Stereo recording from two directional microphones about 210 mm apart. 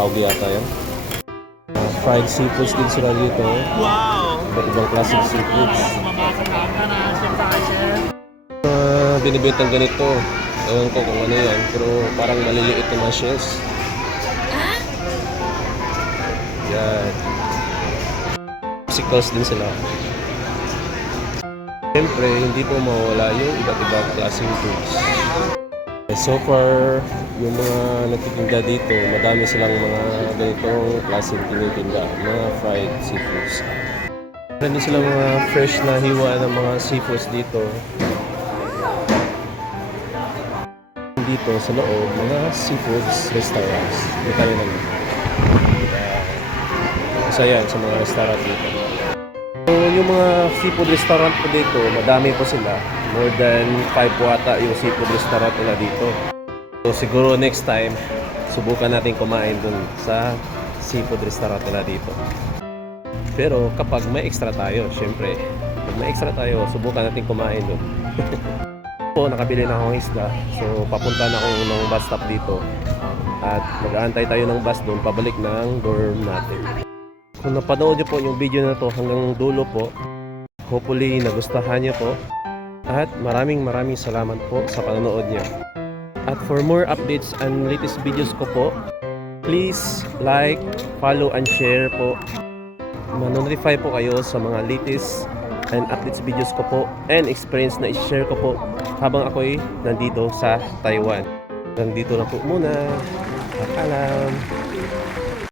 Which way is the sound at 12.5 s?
20° right (ahead or behind).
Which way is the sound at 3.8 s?
Centre (ahead or behind).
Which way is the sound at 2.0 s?
30° right (ahead or behind).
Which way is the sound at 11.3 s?
25° right (ahead or behind).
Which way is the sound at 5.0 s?
35° right (ahead or behind).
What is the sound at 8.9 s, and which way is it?
Speech, 20° right (ahead or behind).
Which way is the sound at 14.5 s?
Centre (ahead or behind).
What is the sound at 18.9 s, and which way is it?
Speech, 15° right (ahead or behind).